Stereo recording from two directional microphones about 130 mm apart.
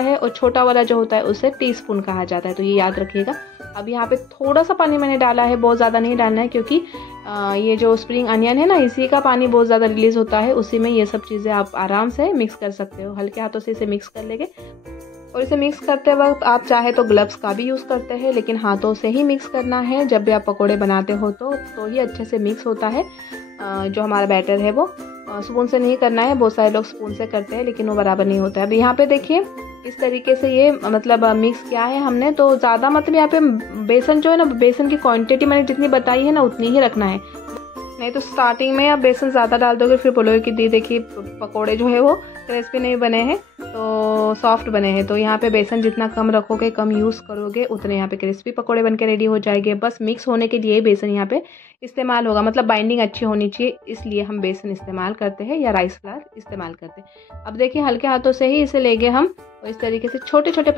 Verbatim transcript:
है और छोटा वाला जो होता है उसे टीस्पून कहा जाता है, तो ये याद रखिएगा। अब यहाँ पे थोड़ा सा पानी मैंने डाला है, बहुत ज़्यादा नहीं डालना है, क्योंकि आ, ये जो स्प्रिंग अनियन है ना, इसी का पानी बहुत ज़्यादा रिलीज़ होता है, उसी में ये सब चीज़ें आप आराम से मिक्स कर सकते हो। हल्के हाथों से इसे मिक्स कर लेंगे और इसे मिक्स करते वक्त आप चाहे तो ग्लव्स का भी यूज़ करते हैं, लेकिन हाथों से ही मिक्स करना है। जब भी आप पकोड़े बनाते हो तो तो ही अच्छे से मिक्स होता है जो हमारा बैटर है वो। स्पून से नहीं करना है, बहुत सारे लोग स्पून से करते हैं लेकिन वो बराबर नहीं होता है। अब यहाँ पे देखिए इस तरीके से ये मतलब मिक्स किया है हमने, तो ज़्यादा मतलब यहाँ पे बेसन जो है ना, बेसन की क्वांटिटी मैंने जितनी बताई है ना उतनी ही रखना है, नहीं तो स्टार्टिंग में आप बेसन ज़्यादा डाल दोगे फिर बोलोगे कि दी देखिए पकोड़े जो है वो क्रिस्पी नहीं बने हैं, तो सॉफ्ट बने हैं। तो यहाँ पे बेसन जितना कम रखोगे, कम यूज़ करोगे, उतने यहाँ पे क्रिस्पी पकोड़े बनके रेडी हो जाएंगे। बस मिक्स होने के लिए बेसन यहाँ पे इस्तेमाल होगा, मतलब बाइंडिंग अच्छी होनी चाहिए, इसलिए हम बेसन इस्तेमाल करते हैं या राइस फ्लावर इस्तेमाल करते हैं। अब देखिए हल्के हाथों से ही इसे लेंगे हम और इस तरीके से छोटे छोटे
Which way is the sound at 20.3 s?
30° left (ahead or behind).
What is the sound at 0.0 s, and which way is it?
A woman's voice, 30° left (ahead or behind).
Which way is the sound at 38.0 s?
20° left (ahead or behind).